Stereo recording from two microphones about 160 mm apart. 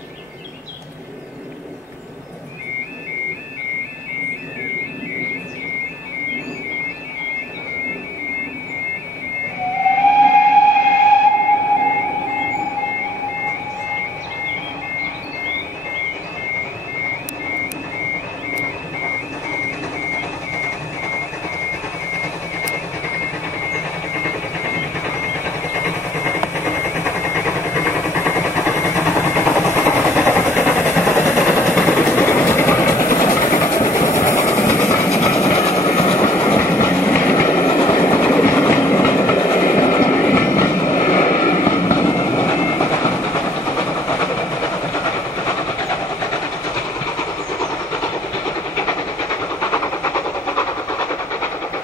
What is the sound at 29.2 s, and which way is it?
Vehicle, 5° left (ahead or behind).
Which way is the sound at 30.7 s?
5° right (ahead or behind).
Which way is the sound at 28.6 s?
15° left (ahead or behind).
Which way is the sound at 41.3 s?
20° left (ahead or behind).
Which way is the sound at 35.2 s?
20° left (ahead or behind).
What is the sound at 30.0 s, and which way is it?
Vehicle, 10° right (ahead or behind).